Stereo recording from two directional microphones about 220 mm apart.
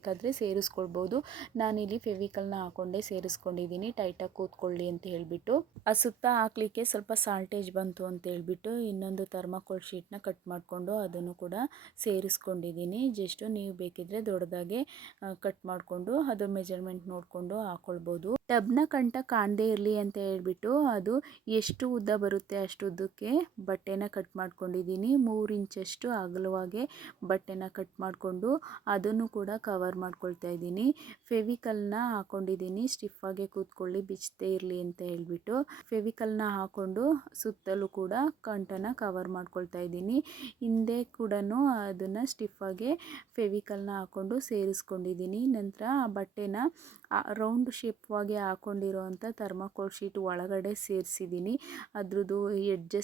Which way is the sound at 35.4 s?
15° right (ahead or behind).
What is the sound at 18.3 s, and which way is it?
A woman's voice, 15° right (ahead or behind).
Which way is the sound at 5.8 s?
5° right (ahead or behind).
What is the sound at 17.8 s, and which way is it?
Speech, 30° right (ahead or behind).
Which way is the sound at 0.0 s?
15° right (ahead or behind).